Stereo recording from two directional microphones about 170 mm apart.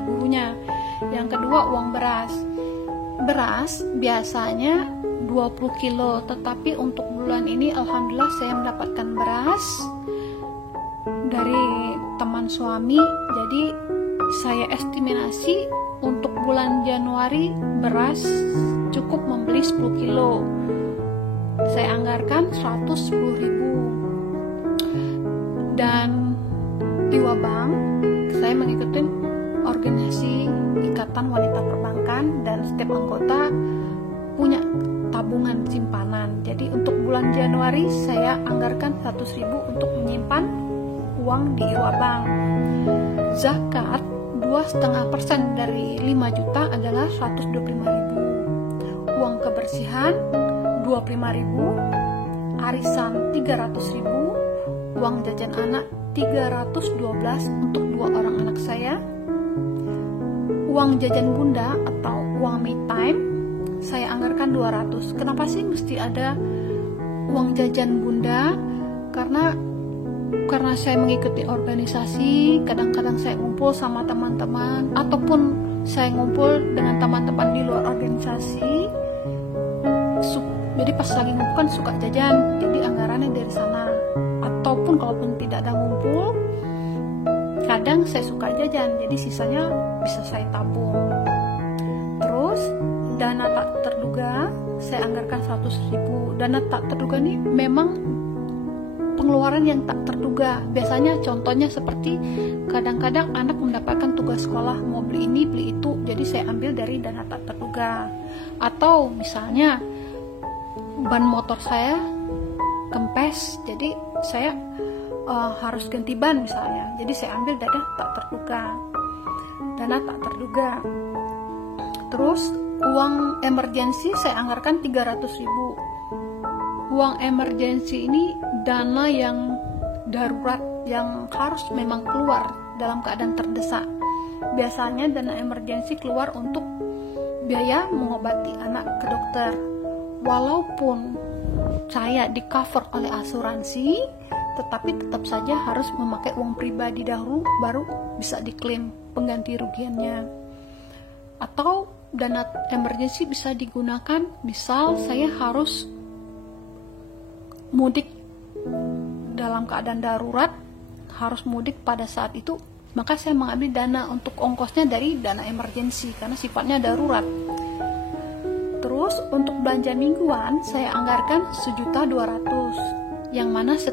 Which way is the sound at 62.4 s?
20° left (ahead or behind).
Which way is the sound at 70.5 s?
30° left (ahead or behind).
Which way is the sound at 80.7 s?
25° left (ahead or behind).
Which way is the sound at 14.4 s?
35° left (ahead or behind).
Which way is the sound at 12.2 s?
25° left (ahead or behind).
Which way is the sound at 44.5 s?
20° left (ahead or behind).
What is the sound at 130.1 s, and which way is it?
Speech, 30° left (ahead or behind).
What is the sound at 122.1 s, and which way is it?
Speech, 15° left (ahead or behind).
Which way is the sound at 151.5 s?
15° left (ahead or behind).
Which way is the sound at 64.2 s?
15° left (ahead or behind).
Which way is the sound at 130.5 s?
15° left (ahead or behind).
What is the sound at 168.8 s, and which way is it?
Speech, 15° left (ahead or behind).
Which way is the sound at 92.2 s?
15° left (ahead or behind).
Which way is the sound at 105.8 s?
20° left (ahead or behind).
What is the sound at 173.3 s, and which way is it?
Speech, 25° left (ahead or behind).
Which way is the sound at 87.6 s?
25° left (ahead or behind).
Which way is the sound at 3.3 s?
20° left (ahead or behind).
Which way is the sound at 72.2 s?
25° left (ahead or behind).